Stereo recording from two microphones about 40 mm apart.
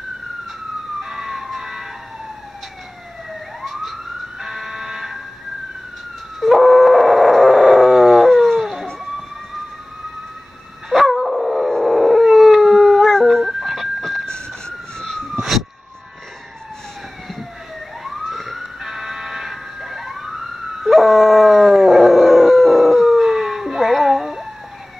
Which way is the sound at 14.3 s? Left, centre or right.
Centre.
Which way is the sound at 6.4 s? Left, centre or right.
Centre.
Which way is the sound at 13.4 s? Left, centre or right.
Centre.